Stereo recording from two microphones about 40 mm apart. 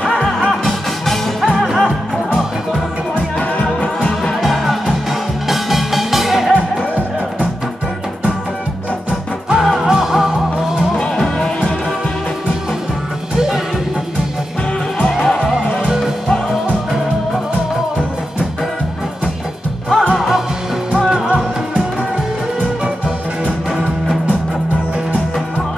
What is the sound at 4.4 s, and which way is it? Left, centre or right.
Music, centre.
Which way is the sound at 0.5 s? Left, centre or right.
Centre.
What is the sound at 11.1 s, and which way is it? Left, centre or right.
Music, centre.